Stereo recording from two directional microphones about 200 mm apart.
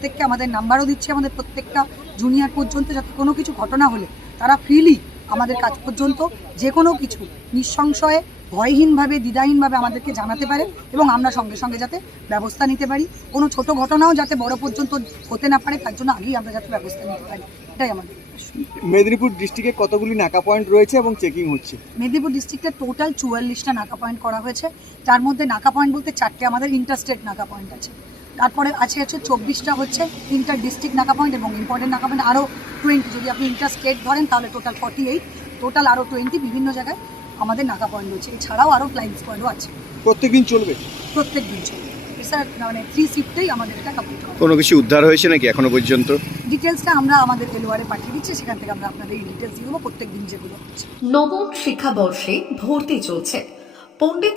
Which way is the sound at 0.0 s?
20° right (ahead or behind).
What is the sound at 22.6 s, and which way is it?
Speech, 15° right (ahead or behind).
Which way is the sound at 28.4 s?
20° right (ahead or behind).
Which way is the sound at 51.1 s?
Centre (ahead or behind).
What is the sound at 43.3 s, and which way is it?
Speech, 20° right (ahead or behind).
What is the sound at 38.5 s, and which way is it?
Speech, 20° right (ahead or behind).